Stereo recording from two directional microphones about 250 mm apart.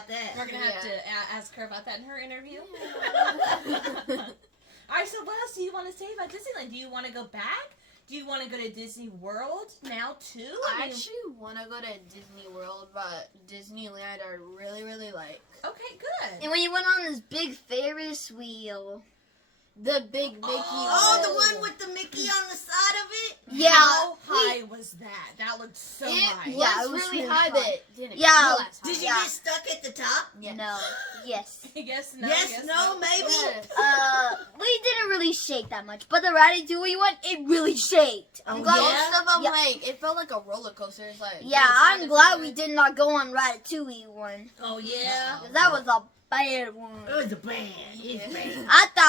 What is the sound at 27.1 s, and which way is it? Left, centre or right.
A woman's voice, centre.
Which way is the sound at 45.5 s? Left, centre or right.
Centre.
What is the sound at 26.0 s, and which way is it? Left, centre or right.
A woman's voice, centre.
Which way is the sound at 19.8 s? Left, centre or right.
Centre.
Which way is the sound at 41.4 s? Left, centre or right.
Centre.